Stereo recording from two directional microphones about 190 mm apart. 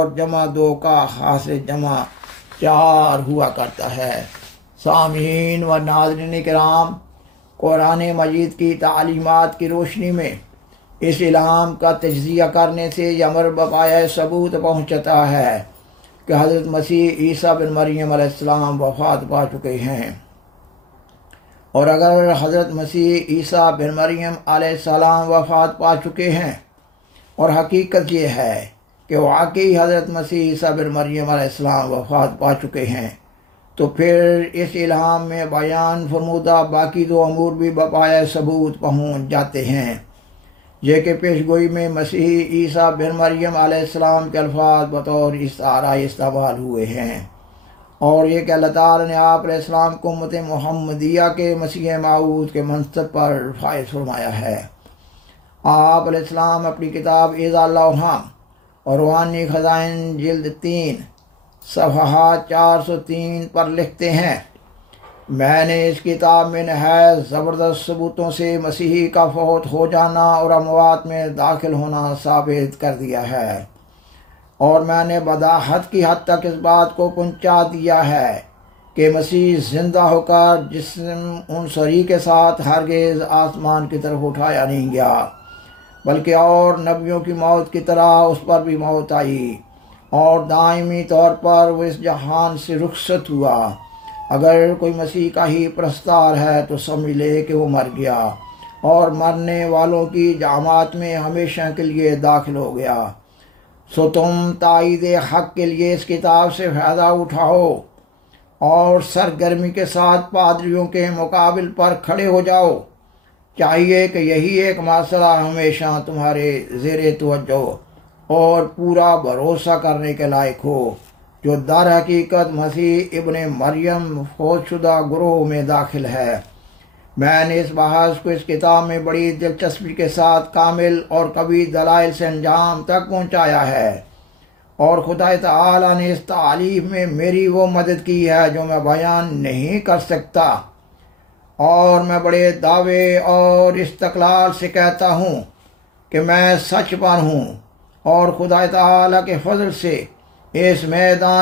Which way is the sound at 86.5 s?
45° left (ahead or behind).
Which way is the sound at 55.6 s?
45° left (ahead or behind).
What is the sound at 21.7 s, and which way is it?
Speech, 45° left (ahead or behind).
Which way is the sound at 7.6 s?
45° left (ahead or behind).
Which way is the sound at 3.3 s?
40° left (ahead or behind).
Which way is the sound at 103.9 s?
45° left (ahead or behind).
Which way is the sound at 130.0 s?
45° left (ahead or behind).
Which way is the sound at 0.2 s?
50° left (ahead or behind).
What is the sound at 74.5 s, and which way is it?
Speech, 45° left (ahead or behind).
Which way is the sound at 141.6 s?
45° left (ahead or behind).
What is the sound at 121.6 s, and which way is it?
Speech, 45° left (ahead or behind).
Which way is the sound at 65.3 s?
45° left (ahead or behind).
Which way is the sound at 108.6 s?
45° left (ahead or behind).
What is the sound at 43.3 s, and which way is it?
Speech, 45° left (ahead or behind).